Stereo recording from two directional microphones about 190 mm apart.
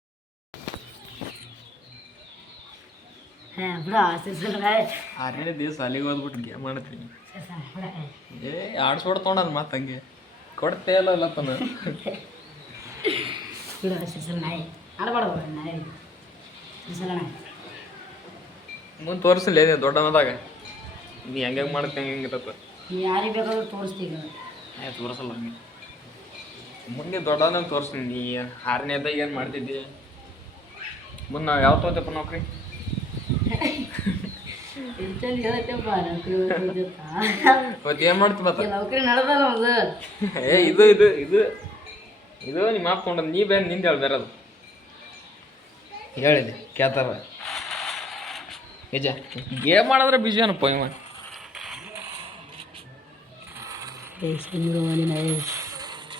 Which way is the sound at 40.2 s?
15° left (ahead or behind).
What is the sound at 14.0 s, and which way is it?
Speech, 15° right (ahead or behind).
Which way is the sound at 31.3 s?
10° left (ahead or behind).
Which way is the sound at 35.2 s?
10° right (ahead or behind).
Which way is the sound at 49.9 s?
15° right (ahead or behind).